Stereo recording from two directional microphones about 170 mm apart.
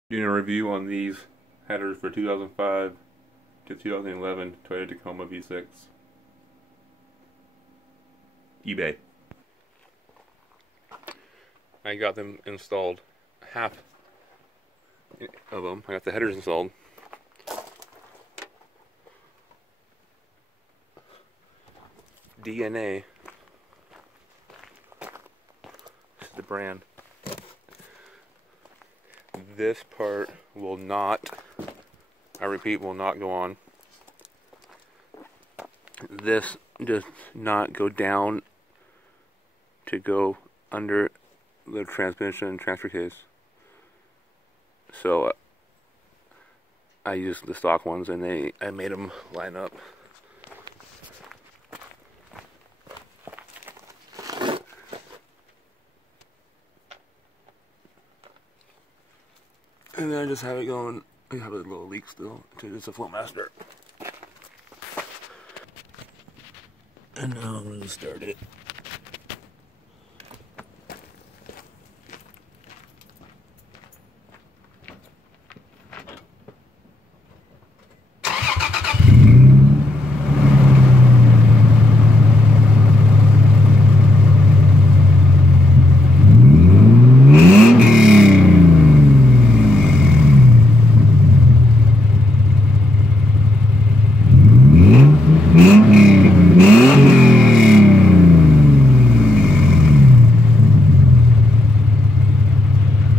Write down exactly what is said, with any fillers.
Doing a review on these headers for two thousand five to two thousand eleven Toyota Tacoma V six. eBay. I got them installed, half of them. I got the headers installed. D N A. This is the brand. This part will not, I repeat, will not go on. This does not go down to go under the transmission and transfer case. So uh, I used the stock ones, and they I made them line up. And then I just have it going. I have a little leak still. It's a Flowmaster. And now I'm going to start it.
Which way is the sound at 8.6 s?
Centre (ahead or behind).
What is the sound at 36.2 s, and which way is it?
Speech, 10° left (ahead or behind).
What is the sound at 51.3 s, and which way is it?
Walk, centre (ahead or behind).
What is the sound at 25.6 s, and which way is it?
Walk, centre (ahead or behind).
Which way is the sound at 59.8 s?
20° left (ahead or behind).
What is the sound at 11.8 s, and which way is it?
Speech, centre (ahead or behind).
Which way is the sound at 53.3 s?
10° right (ahead or behind).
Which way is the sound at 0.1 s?
5° right (ahead or behind).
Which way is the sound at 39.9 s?
10° left (ahead or behind).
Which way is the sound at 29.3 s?
Centre (ahead or behind).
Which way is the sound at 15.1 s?
10° right (ahead or behind).